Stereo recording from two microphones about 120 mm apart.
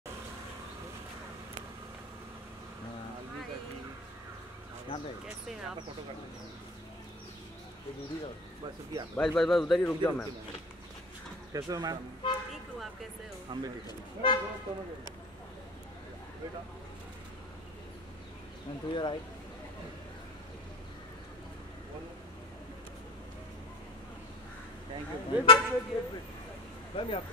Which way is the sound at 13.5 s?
35° right (ahead or behind).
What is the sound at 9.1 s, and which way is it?
Speech, 5° left (ahead or behind).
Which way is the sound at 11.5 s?
30° right (ahead or behind).